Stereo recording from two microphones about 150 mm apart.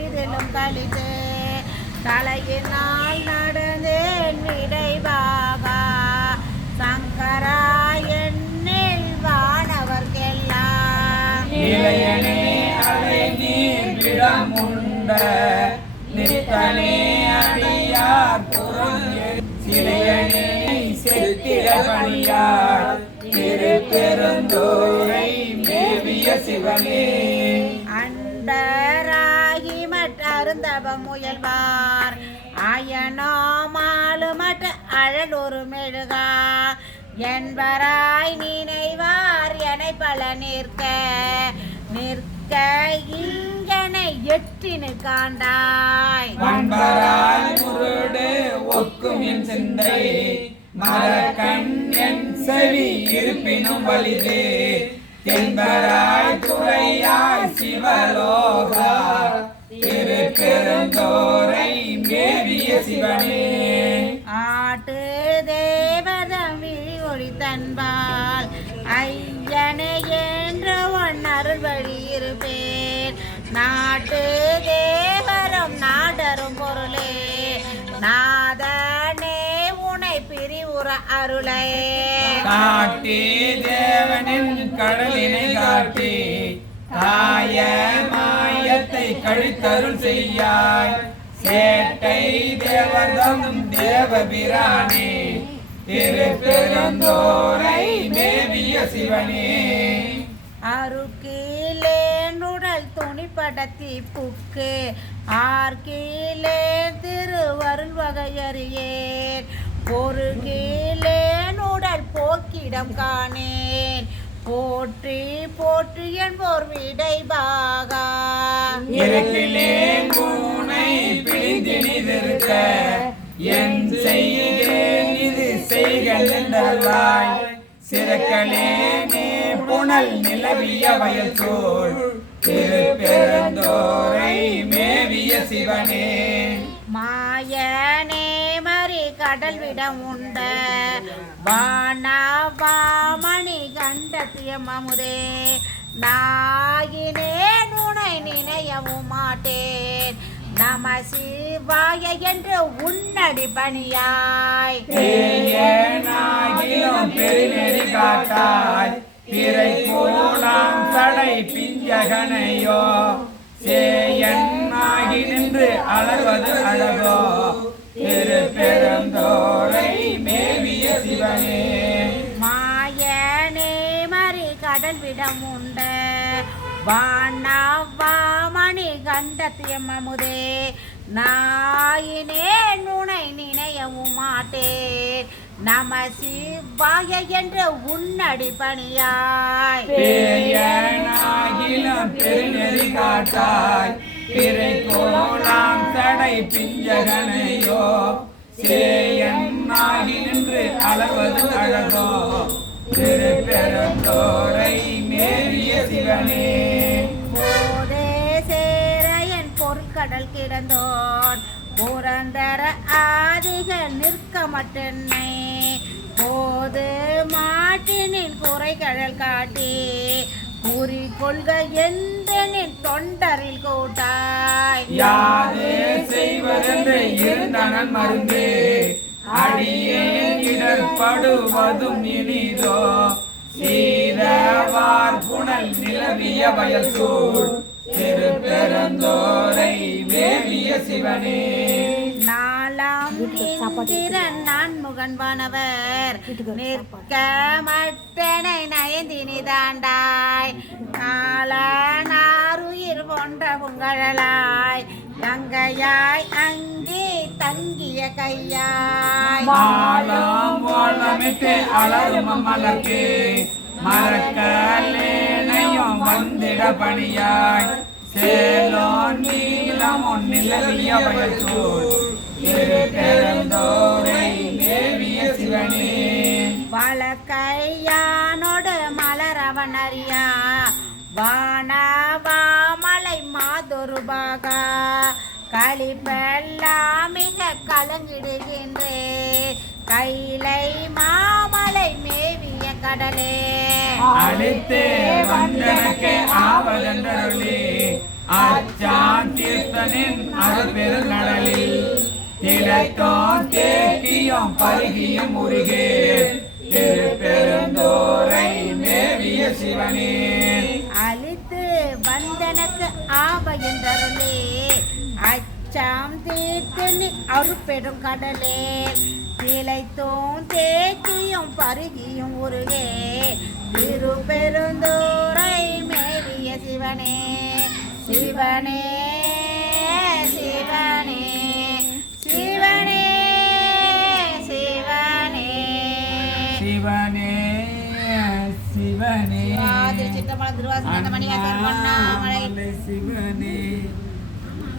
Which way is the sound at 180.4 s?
10° right (ahead or behind).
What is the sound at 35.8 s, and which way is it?
Music, 10° right (ahead or behind).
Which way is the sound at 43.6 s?
10° right (ahead or behind).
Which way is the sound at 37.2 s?
10° right (ahead or behind).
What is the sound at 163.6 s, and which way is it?
Music, 10° right (ahead or behind).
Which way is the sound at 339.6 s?
35° right (ahead or behind).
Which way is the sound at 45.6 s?
10° right (ahead or behind).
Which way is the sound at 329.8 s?
20° right (ahead or behind).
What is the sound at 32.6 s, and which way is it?
Female singing, 10° right (ahead or behind).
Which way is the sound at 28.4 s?
15° right (ahead or behind).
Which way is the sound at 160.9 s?
10° right (ahead or behind).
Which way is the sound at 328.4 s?
20° right (ahead or behind).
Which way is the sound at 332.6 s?
20° right (ahead or behind).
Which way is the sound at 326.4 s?
20° right (ahead or behind).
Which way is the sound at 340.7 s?
35° right (ahead or behind).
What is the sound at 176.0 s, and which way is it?
Vehicle, 10° right (ahead or behind).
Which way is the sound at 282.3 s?
10° right (ahead or behind).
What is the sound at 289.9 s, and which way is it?
Child singing, 20° right (ahead or behind).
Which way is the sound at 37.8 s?
10° right (ahead or behind).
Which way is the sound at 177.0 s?
10° right (ahead or behind).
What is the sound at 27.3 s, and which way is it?
Music, 20° right (ahead or behind).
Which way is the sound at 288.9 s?
20° right (ahead or behind).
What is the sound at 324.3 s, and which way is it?
Music, 15° right (ahead or behind).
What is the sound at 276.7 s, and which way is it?
Child singing, 10° right (ahead or behind).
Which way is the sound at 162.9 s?
10° right (ahead or behind).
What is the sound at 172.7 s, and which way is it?
Child singing, 10° right (ahead or behind).